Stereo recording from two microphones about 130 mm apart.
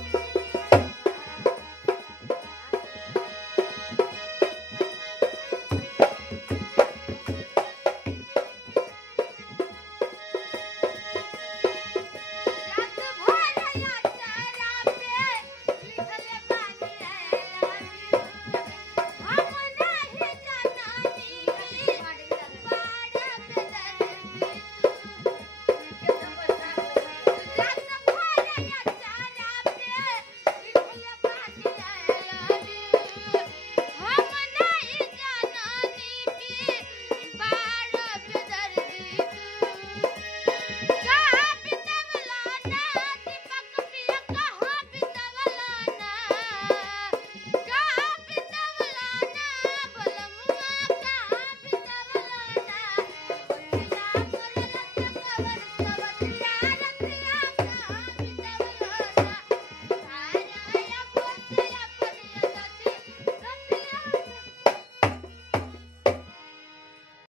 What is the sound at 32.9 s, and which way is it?
Music, 35° left (ahead or behind).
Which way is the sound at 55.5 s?
15° left (ahead or behind).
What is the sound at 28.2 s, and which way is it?
Music, 15° left (ahead or behind).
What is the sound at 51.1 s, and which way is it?
Music, 15° left (ahead or behind).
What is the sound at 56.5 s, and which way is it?
Music, 20° left (ahead or behind).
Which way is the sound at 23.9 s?
35° left (ahead or behind).